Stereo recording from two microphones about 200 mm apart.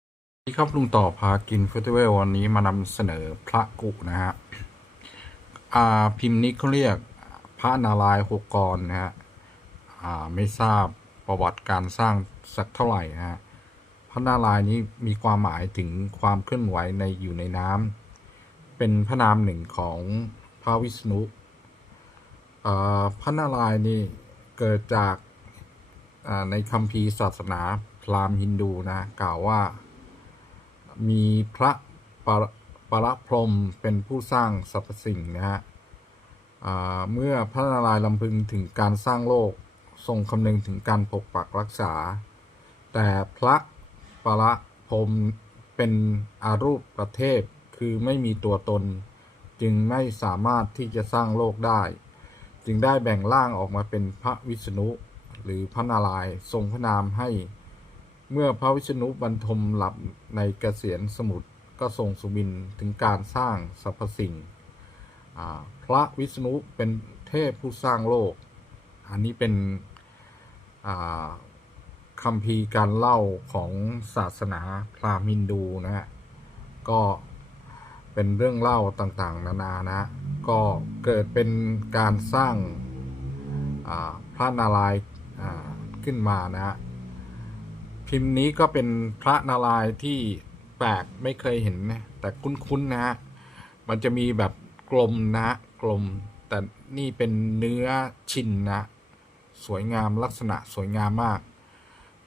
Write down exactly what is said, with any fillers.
สวัสดีครับลุงต่อพากินเฟสติวัลวันนี้มานำเสนอพระกุนะฮะอ่าพิมพ์นี้เขาเรียกพระนารายณ์หกกรนะฮะอ่าไม่ทราบประวัติการสร้างสักเท่าไหร่นะฮะพระนารายณ์นี้มีความหมายถึงความเคลื่อนไหวในอยู่ในน้ำเป็นพระนามหนึ่งของพระวิษณุอ่าพระนารายณ์นี่เกิดจากอ่าในคัมภีร์ศาสนาพราหมณ์ฮินดูนะกล่าวว่ามีพระปรปรพรหมเป็นผู้สร้างสรรพสิ่งนะฮะเมื่อพระนารายณ์ลำพึงถึงการสร้างโลกทรงคำนึงถึงการปกปักรักษาแต่พระปรพรหมเป็นอารูปประเทศคือไม่มีตัวตนจึงไม่สามารถที่จะสร้างโลกได้จึงได้แบ่งร่างออกมาเป็นพระวิษณุหรือพระนารายณ์ทรงพระนามให้เมื่อพระวิษณุบรรทมหลับในเกษียณสมุทรก็ทรงสุบินถึงการสร้างสรรพสิ่งพระวิษณุเป็นเทพผู้สร้างโลกอันนี้เป็นคัมภีร์การเล่าของศาสนาพราหมณ์ฮินดูนะฮะก็เป็นเรื่องเล่าต่างๆนานานะก็เกิดเป็นการสร้างพระนารายณ์ขึ้นมานะฮะพิมพ์นี้ก็เป็นพระนารายณ์ที่แปลกไม่เคยเห็นนะแต่คุ้นๆนะฮะมันจะมีแบบกลมนะกลมแต่นี่เป็นเนื้อชิ้นนะสวยงามลักษณะสวยงามมาก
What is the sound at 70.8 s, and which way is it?
Speech, 15° left (ahead or behind).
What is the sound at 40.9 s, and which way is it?
Speech, 15° left (ahead or behind).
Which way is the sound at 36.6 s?
15° left (ahead or behind).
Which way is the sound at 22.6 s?
15° left (ahead or behind).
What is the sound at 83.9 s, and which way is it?
Speech, 15° left (ahead or behind).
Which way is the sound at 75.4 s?
15° left (ahead or behind).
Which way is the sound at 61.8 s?
20° left (ahead or behind).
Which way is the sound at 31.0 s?
15° left (ahead or behind).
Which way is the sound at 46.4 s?
15° left (ahead or behind).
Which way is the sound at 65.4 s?
15° left (ahead or behind).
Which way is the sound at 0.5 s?
5° left (ahead or behind).